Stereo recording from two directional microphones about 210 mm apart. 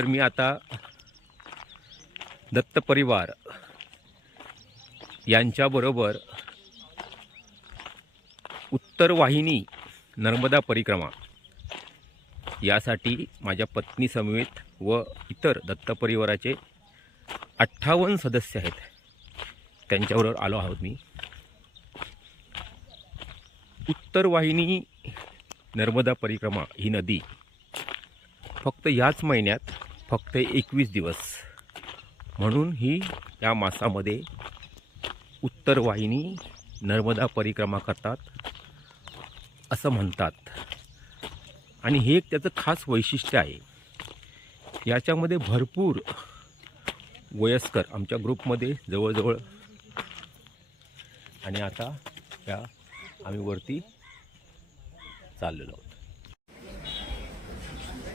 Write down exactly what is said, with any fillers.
तर मी आता दत्त परिवार यांच्याबरोबर उत्तर वाहिनी नर्मदा परिक्रमा यासाठी माझ्या पत्नी समेत व इतर दत्त परिवाराचे अठ्ठावन्न सदस्य आहेत त्यांच्याबरोबर आलो आहोत मी। उत्तर वाहिनी नर्मदा परिक्रमा ही नदी फक्त याच महिन्यात फक्त एकवीस दिवस म्हणून ही या मासामध्ये उत्तर वाहिनी नर्मदा परिक्रमा करतात असं म्हणतात। आणि हे एक त्याचं खास वैशिष्ट्य आहे। याच्यामध्ये भरपूर वयस्कर आमच्या ग्रुपमध्ये जवळजवळ आणि आता या आम्ही वरती चाललेलो आहोत।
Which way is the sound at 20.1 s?
10° right (ahead or behind).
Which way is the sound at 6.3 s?
20° left (ahead or behind).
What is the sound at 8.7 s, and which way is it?
Speech, 10° right (ahead or behind).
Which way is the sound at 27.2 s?
25° left (ahead or behind).